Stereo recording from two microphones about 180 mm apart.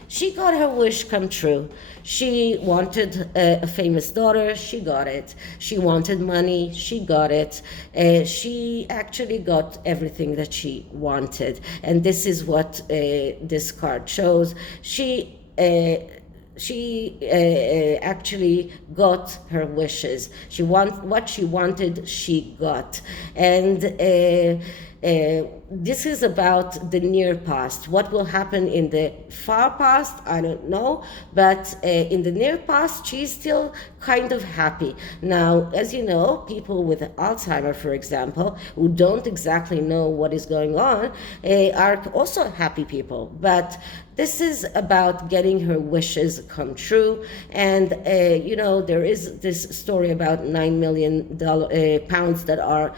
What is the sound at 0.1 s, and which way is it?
Speech, 45° left (ahead or behind).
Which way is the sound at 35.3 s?
50° left (ahead or behind).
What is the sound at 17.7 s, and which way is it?
A woman's voice, 50° left (ahead or behind).